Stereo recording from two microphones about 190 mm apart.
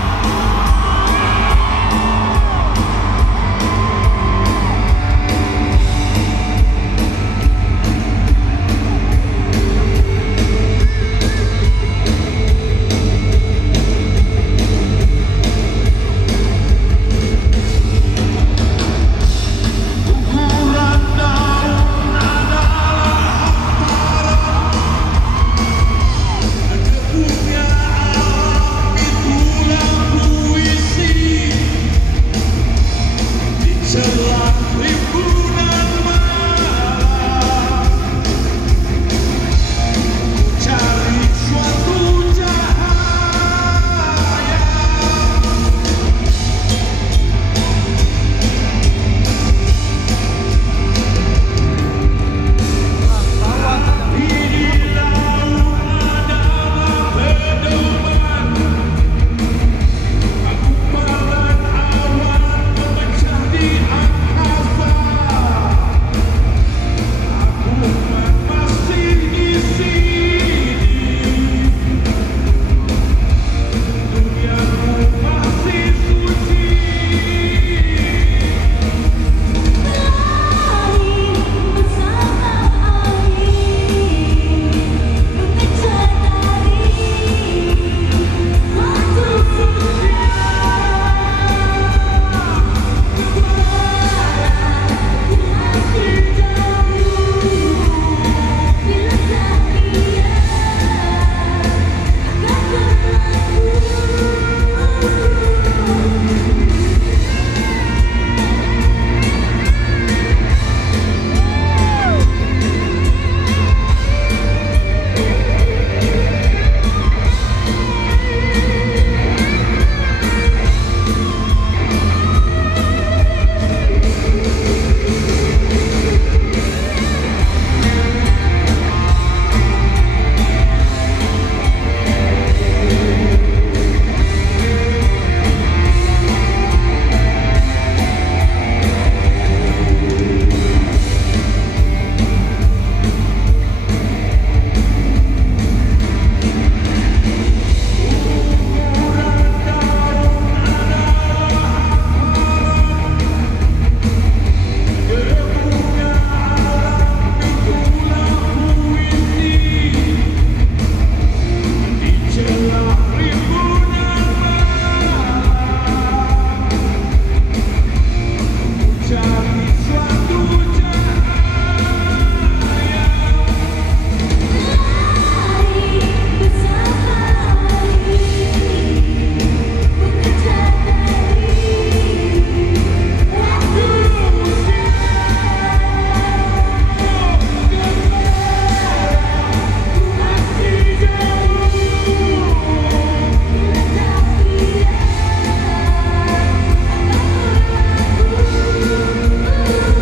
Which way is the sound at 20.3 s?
25° left (ahead or behind).